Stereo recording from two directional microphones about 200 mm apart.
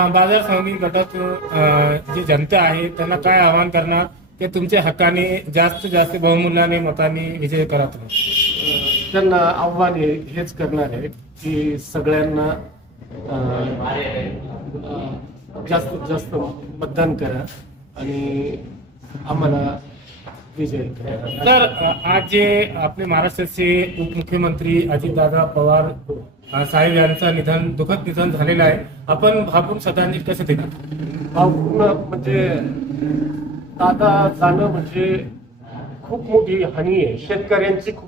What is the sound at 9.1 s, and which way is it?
A man's voice, centre (ahead or behind).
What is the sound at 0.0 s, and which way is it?
Speech, 55° right (ahead or behind).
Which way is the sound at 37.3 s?
5° right (ahead or behind).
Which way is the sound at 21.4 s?
55° right (ahead or behind).